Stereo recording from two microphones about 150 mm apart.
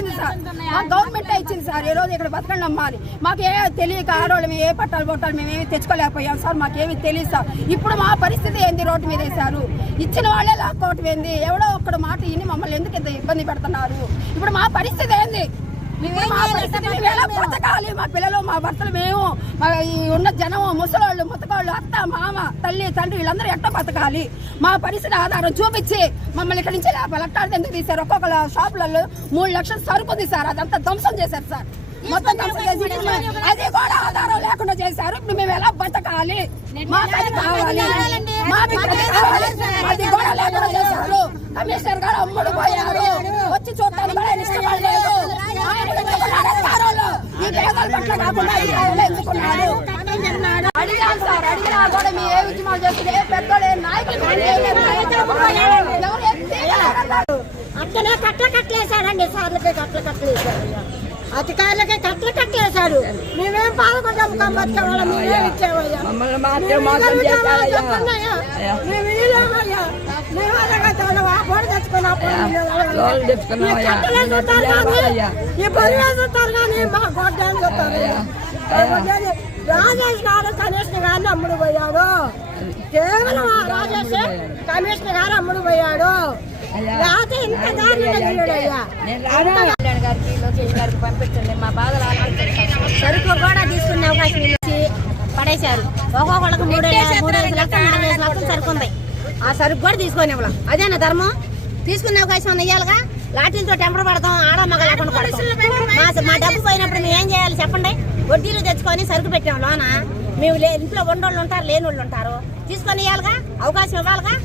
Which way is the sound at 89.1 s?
55° right (ahead or behind).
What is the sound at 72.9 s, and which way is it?
Speech, 40° right (ahead or behind).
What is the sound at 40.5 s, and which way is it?
Speech, 30° left (ahead or behind).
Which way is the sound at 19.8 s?
30° left (ahead or behind).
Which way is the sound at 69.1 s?
15° left (ahead or behind).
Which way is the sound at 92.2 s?
85° left.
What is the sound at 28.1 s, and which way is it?
Speech, 15° left (ahead or behind).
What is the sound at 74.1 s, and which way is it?
Speech, 10° left (ahead or behind).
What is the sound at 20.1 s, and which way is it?
Speech, 5° left (ahead or behind).